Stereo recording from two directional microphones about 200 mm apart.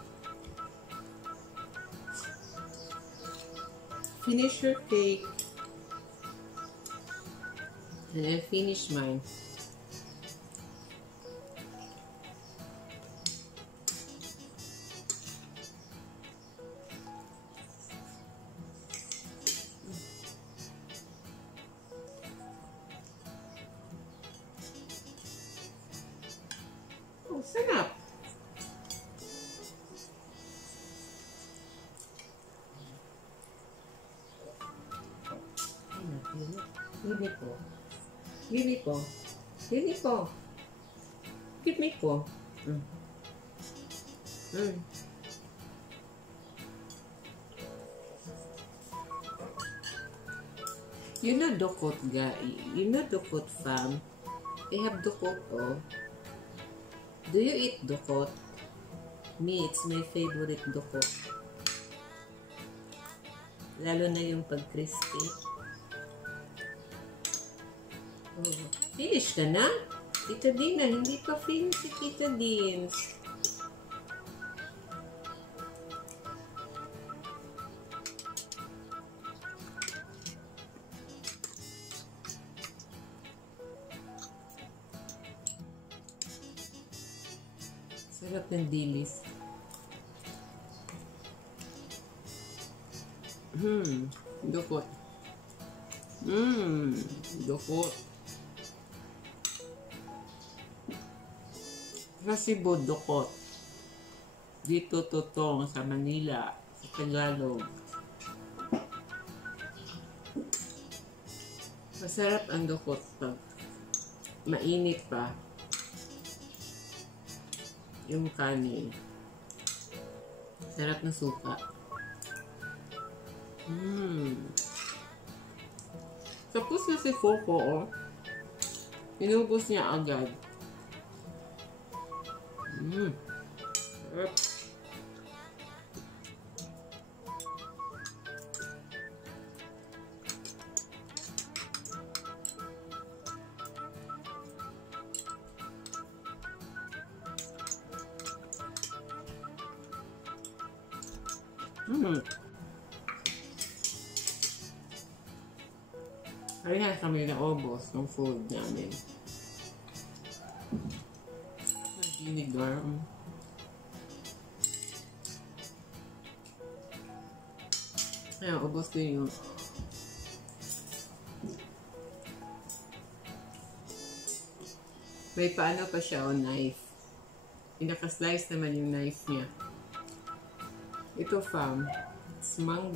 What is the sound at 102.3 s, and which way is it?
Speech, 25° left (ahead or behind).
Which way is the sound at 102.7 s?
Centre (ahead or behind).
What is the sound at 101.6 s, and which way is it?
Music, centre (ahead or behind).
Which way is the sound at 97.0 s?
Centre (ahead or behind).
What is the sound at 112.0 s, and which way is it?
A woman's voice, 25° left (ahead or behind).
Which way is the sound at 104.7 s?
25° left (ahead or behind).